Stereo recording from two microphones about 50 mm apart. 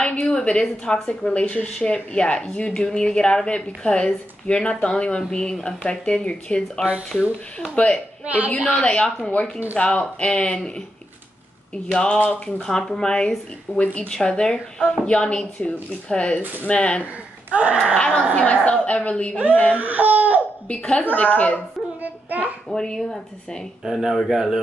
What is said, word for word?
Mind you, if it is a toxic relationship, yeah, you do need to get out of it, because you're not the only one being affected. Your kids are too. But if you know that y'all can work things out and y'all can compromise with each other, y'all need to, because man, I don't see myself ever leaving him because of the kids. What do you have to say? And now we got a little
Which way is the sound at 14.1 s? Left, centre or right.
Centre.